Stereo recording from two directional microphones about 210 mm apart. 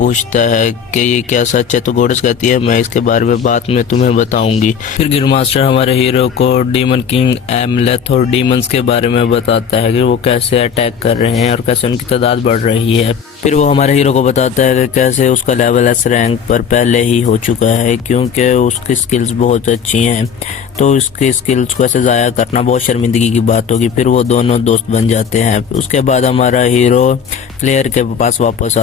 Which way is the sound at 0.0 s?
35° left (ahead or behind).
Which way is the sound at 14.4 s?
35° left (ahead or behind).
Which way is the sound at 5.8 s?
30° left (ahead or behind).